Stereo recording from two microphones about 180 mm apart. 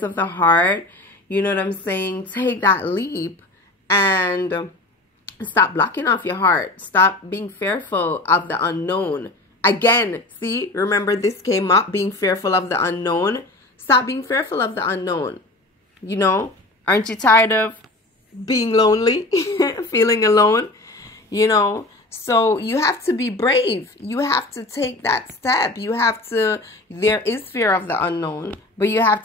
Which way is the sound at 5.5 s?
10° left (ahead or behind).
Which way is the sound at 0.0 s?
10° left (ahead or behind).